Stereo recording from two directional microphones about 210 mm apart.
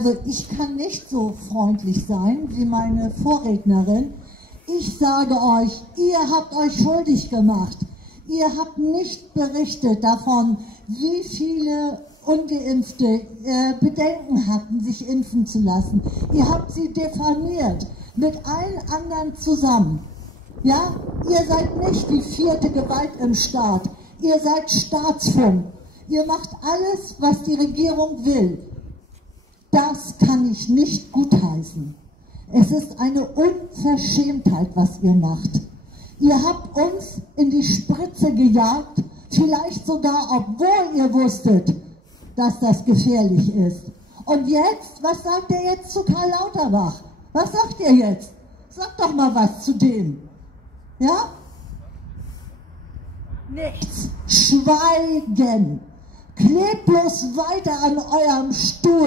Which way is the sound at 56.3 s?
45° right (ahead or behind).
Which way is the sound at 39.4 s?
45° right (ahead or behind).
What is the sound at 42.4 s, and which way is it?
Speech, 45° right (ahead or behind).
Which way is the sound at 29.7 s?
45° right (ahead or behind).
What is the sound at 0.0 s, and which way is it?
A woman's voice, 40° right (ahead or behind).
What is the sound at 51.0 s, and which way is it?
Speech, 45° right (ahead or behind).